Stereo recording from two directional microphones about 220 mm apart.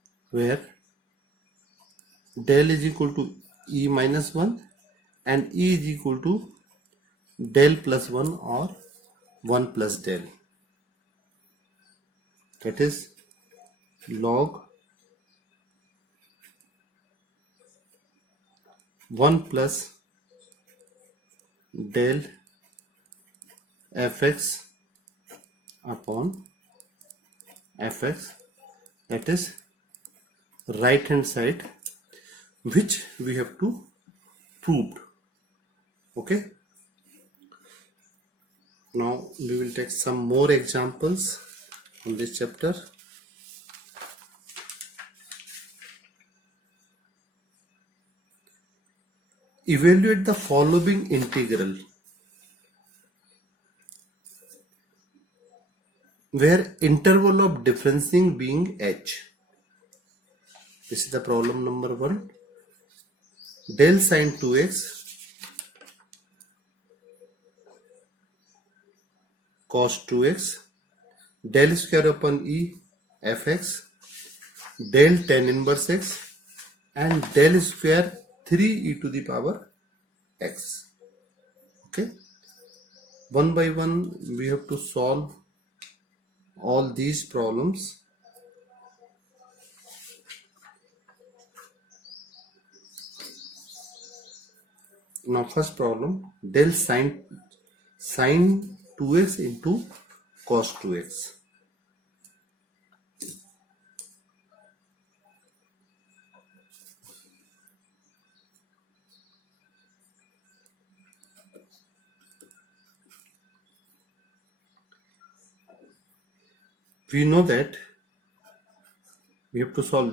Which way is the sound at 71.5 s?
45° right (ahead or behind).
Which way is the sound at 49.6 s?
50° right (ahead or behind).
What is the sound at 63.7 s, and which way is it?
Speech, 55° right (ahead or behind).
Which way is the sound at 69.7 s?
50° right (ahead or behind).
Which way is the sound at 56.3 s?
50° right (ahead or behind).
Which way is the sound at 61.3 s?
50° right (ahead or behind).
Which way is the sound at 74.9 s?
55° right (ahead or behind).